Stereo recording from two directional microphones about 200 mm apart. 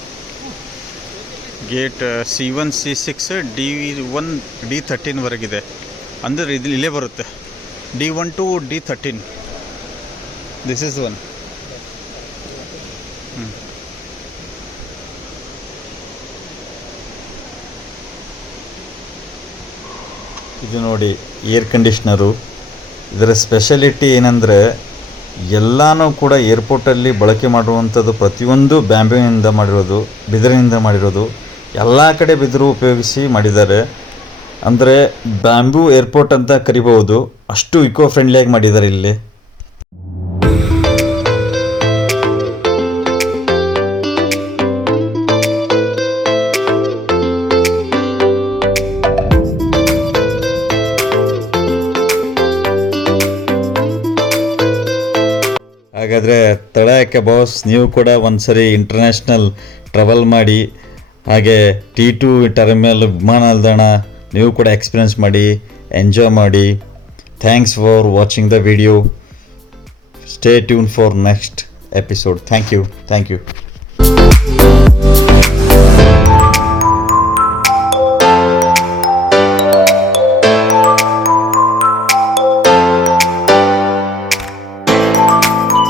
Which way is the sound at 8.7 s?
10° left (ahead or behind).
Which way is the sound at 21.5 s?
20° left (ahead or behind).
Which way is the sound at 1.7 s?
Centre (ahead or behind).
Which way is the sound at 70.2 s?
45° left (ahead or behind).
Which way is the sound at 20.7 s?
20° left (ahead or behind).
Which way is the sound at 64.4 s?
50° left (ahead or behind).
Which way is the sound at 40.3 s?
Centre (ahead or behind).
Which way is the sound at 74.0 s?
Centre (ahead or behind).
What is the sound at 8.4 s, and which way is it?
Speech, 25° left (ahead or behind).